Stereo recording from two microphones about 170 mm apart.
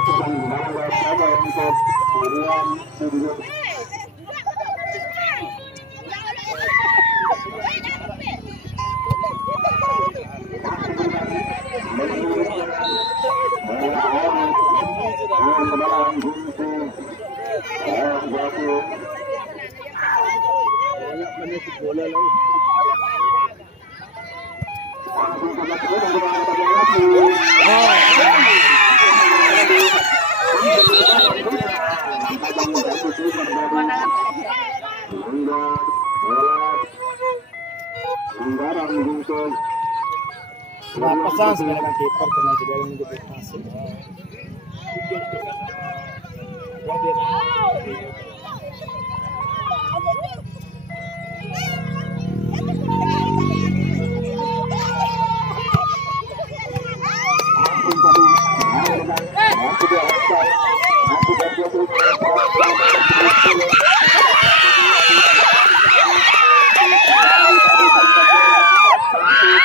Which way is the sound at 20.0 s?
65° left (ahead or behind).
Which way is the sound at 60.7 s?
30° right (ahead or behind).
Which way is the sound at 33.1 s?
20° right (ahead or behind).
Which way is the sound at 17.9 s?
40° right (ahead or behind).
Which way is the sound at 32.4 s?
40° right (ahead or behind).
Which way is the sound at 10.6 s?
40° right (ahead or behind).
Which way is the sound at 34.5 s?
40° right (ahead or behind).